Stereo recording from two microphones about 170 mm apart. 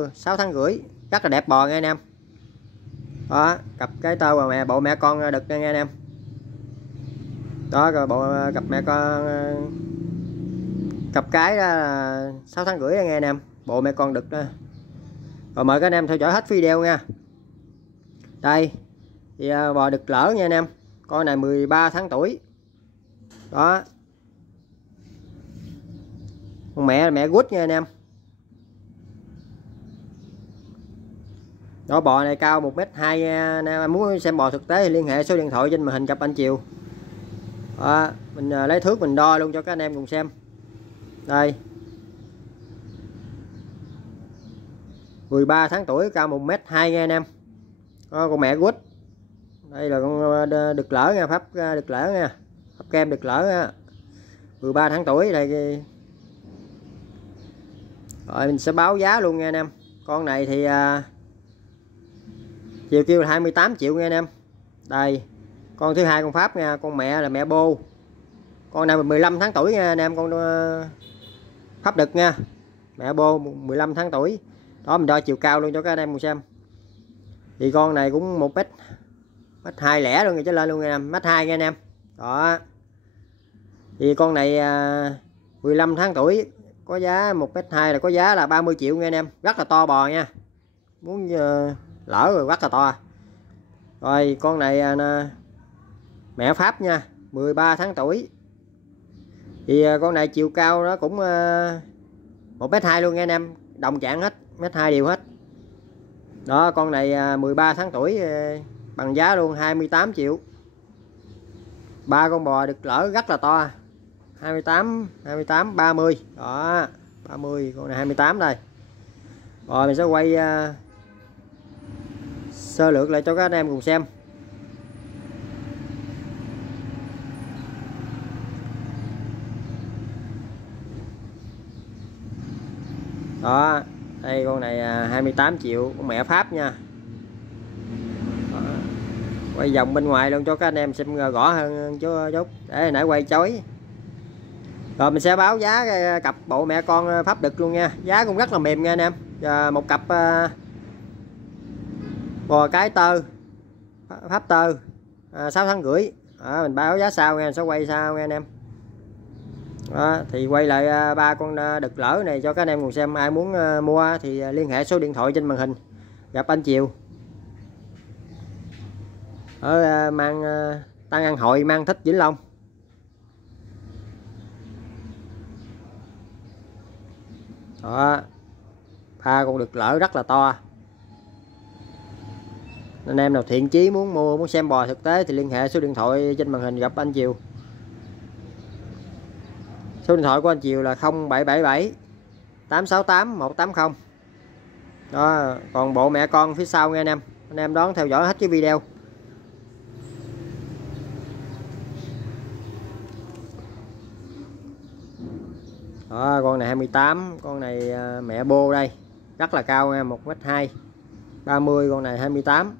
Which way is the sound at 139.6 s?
35° left (ahead or behind).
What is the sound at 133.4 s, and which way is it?
Speech, 30° left (ahead or behind).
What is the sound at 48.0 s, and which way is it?
Speech, 30° left (ahead or behind).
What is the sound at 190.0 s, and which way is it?
Speech, 35° left (ahead or behind).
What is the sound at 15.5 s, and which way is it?
Speech, 30° left (ahead or behind).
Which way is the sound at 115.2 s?
35° left (ahead or behind).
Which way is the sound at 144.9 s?
35° left (ahead or behind).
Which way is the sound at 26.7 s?
45° left (ahead or behind).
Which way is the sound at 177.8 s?
30° left (ahead or behind).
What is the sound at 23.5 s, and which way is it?
Speech, 55° left (ahead or behind).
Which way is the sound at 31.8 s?
35° left (ahead or behind).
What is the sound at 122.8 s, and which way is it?
Speech, 35° left (ahead or behind).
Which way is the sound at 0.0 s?
35° left (ahead or behind).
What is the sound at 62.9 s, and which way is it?
Speech, 30° left (ahead or behind).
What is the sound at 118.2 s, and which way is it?
Speech, 35° left (ahead or behind).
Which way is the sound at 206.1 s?
35° left (ahead or behind).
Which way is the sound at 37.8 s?
30° left (ahead or behind).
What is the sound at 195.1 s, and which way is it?
Speech, 35° left (ahead or behind).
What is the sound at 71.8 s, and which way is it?
A man's voice, 35° left (ahead or behind).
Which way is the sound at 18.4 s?
35° left (ahead or behind).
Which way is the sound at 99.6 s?
35° left (ahead or behind).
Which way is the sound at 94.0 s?
35° left (ahead or behind).